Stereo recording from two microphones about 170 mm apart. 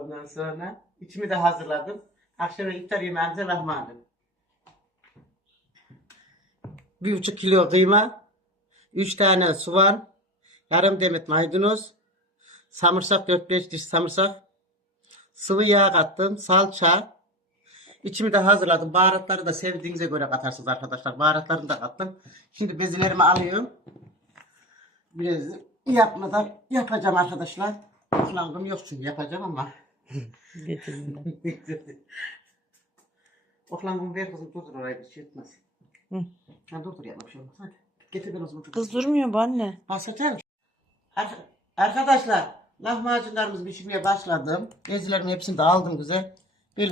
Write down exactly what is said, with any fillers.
Ondan sonra içimi de hazırladım. Akşam iftar yemeğimize lahmacun. Bir buçuk kilo kıyma, üç tane soğan, yarım demet maydanoz, samırsak dört beş diş samırsak, sıvı yağ kattım, salça. İçimi de hazırladım. Baharatları da sevdiğinize göre katarsınız arkadaşlar. Baharatlarını da kattım. Şimdi bezelerimi alıyorum. Biraz yapmadan yapacağım arkadaşlar. Kulağım yok çünkü yapacağım ama. Oklangımı ver kızım, durdur orayı, bir şey etmez. Hı. Ha, durdur yapma bir şey olmaz. Hadi getir ben o zaman. Kız durmuyor bu anne. Basacağım. Ar arkadaşlar lahmacunlarımız pişirmeye başladım. Bezilerimi hepsini de aldım güzel.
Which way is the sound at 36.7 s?
15° right (ahead or behind).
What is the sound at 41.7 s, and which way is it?
Speech, centre (ahead or behind).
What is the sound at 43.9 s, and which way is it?
Speech, 20° left (ahead or behind).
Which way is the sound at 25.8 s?
15° right (ahead or behind).